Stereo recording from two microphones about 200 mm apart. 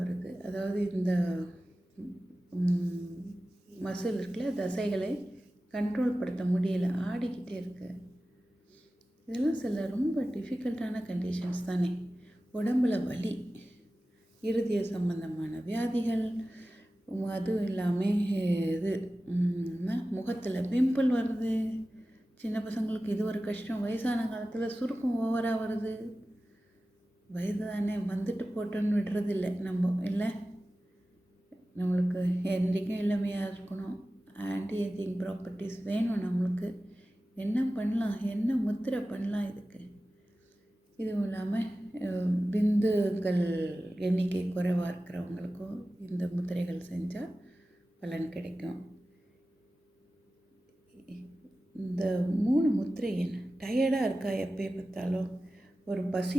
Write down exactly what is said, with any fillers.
இருக்குது. அதாவது இந்த மசில் இருக்குல்ல, தசைகளை கண்ட்ரோல் படுத்த முடியலை, ஆடிக்கிட்டே இருக்குது. இதெல்லாம் சில ரொம்ப டிஃபிகல்ட்டான கண்டிஷன்ஸ் தானே. உடம்புல வலி, இருதய சம்பந்தமான வியாதிகள், அதுவும் இல்லாமல் இது முகத்தில் பிம்பிள் வருது. சின்ன பசங்களுக்கு இது ஒரு கஷ்டம். வயசான காலத்தில் சுருக்கம் ஓவராக வருது. வயது தானே, வந்துட்டு போட்டோன்னு விடுறதில்லை நம்ம. இல்லை, நம்மளுக்கு என்றைக்கும் இளமையாக இருக்கணும், ஆன்டி ஏஜிங் ப்ராப்பர்ட்டிஸ் வேணும் நம்மளுக்கு. என்ன பண்ணலாம், என்ன முத்திரை பண்ணலாம் இதுக்கு? இதுவும் இல்லாமல் பிந்துக்கள் எண்ணிக்கை குறைவாக இருக்கிறவங்களுக்கும் இந்த முத்திரைகள் செஞ்சால் பலன் கிடைக்கும். இந்த மூணு முத்திரை என்ன, டயர்டாக இருக்கா எப்போ பார்த்தாலும், ஒரு பசி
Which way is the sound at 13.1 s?
65° right (ahead or behind).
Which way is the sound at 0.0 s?
5° left (ahead or behind).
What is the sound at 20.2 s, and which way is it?
Speech, 10° left (ahead or behind).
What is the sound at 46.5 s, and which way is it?
A woman's voice, 5° left (ahead or behind).